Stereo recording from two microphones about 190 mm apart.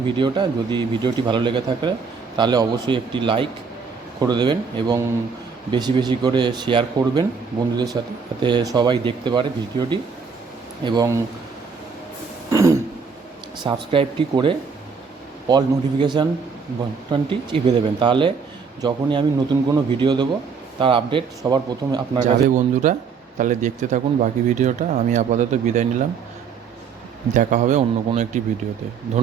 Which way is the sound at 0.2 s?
25° right (ahead or behind).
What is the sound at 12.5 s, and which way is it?
Throat clearing, 15° right (ahead or behind).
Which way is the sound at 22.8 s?
40° right (ahead or behind).